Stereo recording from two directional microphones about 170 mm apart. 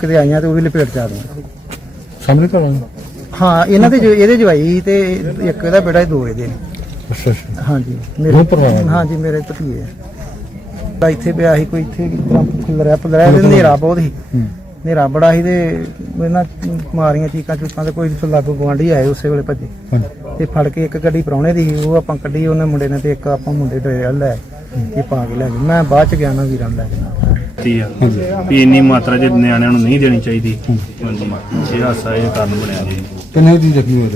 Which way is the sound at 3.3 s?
10° left (ahead or behind).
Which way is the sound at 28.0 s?
60° left (ahead or behind).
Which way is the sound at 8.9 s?
15° left (ahead or behind).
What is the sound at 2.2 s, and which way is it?
A man's voice, 75° left (ahead or behind).